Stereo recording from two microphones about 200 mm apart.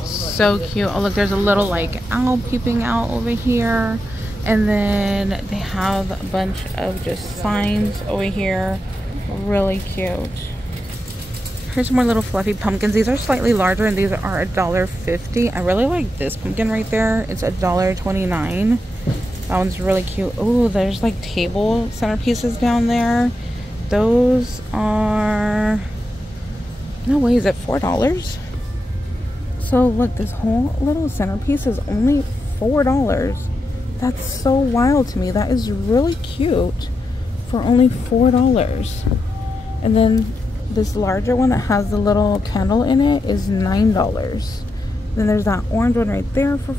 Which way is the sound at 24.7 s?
5° right (ahead or behind).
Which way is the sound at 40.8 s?
15° left (ahead or behind).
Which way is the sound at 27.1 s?
5° right (ahead or behind).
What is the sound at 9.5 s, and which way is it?
Speech, 10° left (ahead or behind).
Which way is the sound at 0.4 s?
Centre (ahead or behind).